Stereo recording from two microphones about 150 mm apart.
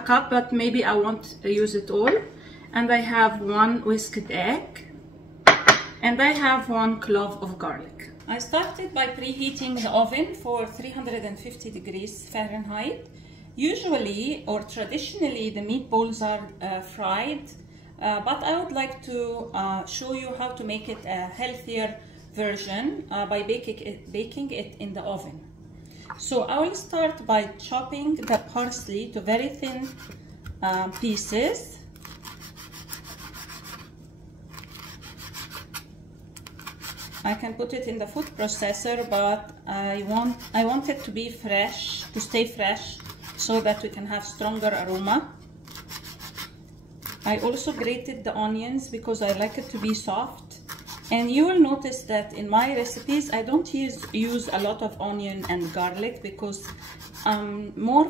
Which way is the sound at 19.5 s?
45° right (ahead or behind).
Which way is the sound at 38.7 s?
45° right (ahead or behind).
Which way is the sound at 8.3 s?
50° right (ahead or behind).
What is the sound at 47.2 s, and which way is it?
Speech, 45° right (ahead or behind).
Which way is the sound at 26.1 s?
45° right (ahead or behind).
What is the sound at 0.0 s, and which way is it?
A woman's voice, 5° left (ahead or behind).